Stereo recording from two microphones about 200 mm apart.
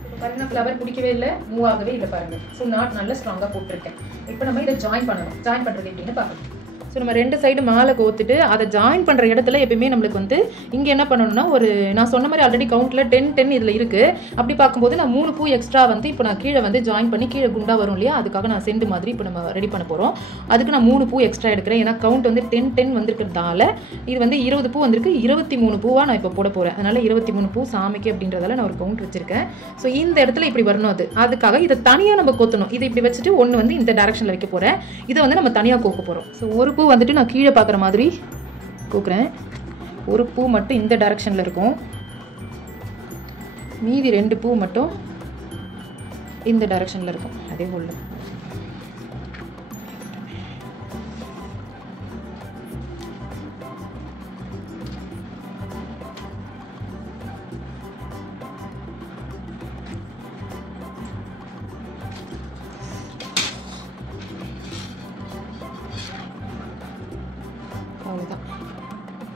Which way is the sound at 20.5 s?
45° right (ahead or behind).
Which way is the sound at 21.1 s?
30° right (ahead or behind).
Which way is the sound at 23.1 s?
35° right (ahead or behind).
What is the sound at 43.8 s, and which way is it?
A woman's voice, 25° right (ahead or behind).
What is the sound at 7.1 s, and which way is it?
A woman's voice, 40° right (ahead or behind).